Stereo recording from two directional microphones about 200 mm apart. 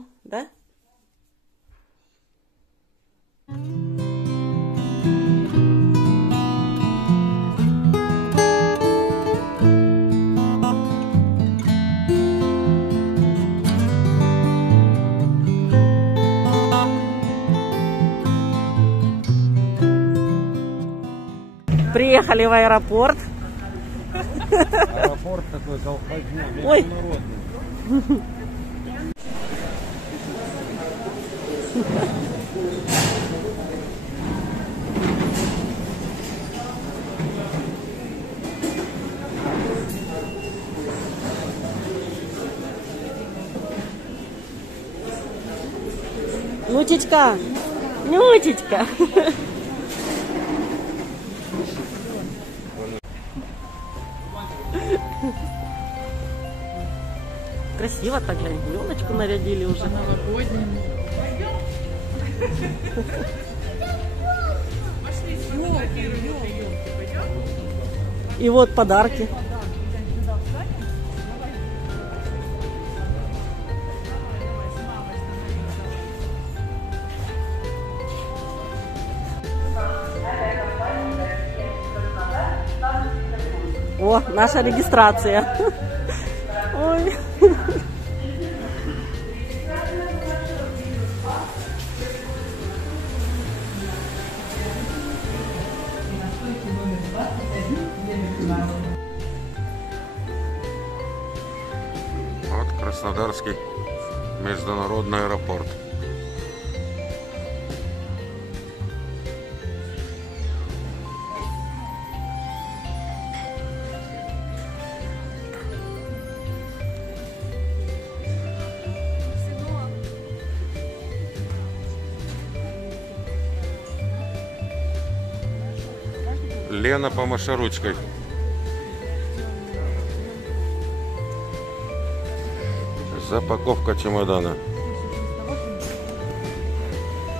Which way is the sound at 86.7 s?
10° right (ahead or behind).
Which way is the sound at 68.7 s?
20° right (ahead or behind).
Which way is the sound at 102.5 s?
Centre (ahead or behind).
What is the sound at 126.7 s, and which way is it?
Speech, centre (ahead or behind).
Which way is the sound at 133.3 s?
Centre (ahead or behind).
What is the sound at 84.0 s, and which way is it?
Speech, 15° right (ahead or behind).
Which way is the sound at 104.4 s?
Centre (ahead or behind).